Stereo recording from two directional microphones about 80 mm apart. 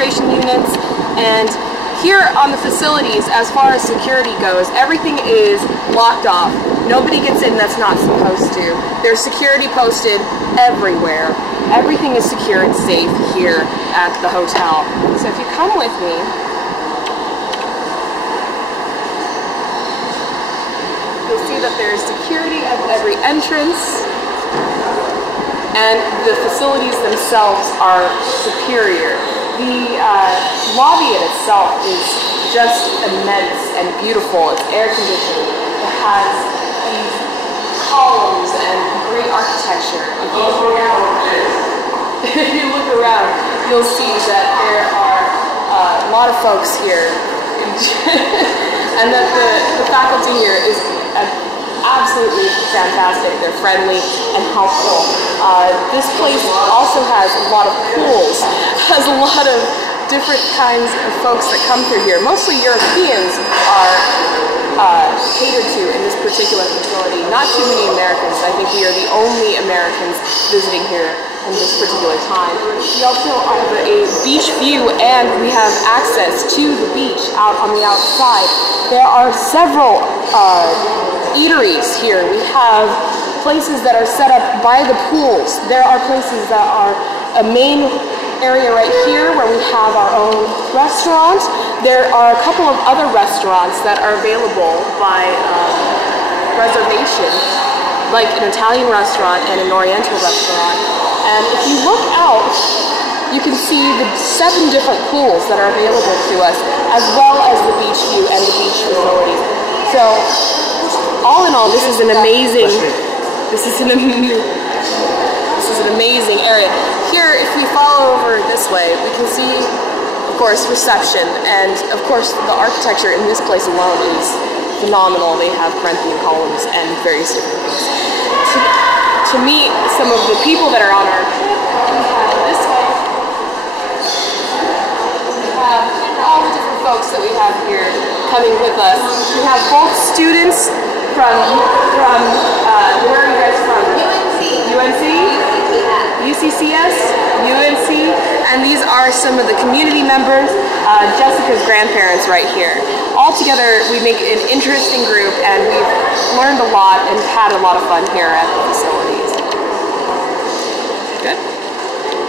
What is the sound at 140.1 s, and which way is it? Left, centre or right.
Speech, right.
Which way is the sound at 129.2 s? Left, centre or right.
Left.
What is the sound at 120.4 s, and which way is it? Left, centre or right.
A woman's voice, left.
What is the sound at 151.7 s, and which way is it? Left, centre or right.
Speech, right.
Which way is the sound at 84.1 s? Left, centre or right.
Left.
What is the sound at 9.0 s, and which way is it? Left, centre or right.
Speech, left.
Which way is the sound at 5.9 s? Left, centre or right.
Left.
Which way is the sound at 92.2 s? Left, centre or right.
Left.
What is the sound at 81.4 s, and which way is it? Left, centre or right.
Speech, left.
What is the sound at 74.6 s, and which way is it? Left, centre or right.
A woman's voice, centre.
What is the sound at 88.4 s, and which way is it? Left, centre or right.
Speech, left.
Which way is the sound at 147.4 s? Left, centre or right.
Right.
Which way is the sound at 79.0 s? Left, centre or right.
Left.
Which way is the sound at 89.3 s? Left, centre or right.
Left.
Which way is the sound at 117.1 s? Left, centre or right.
Left.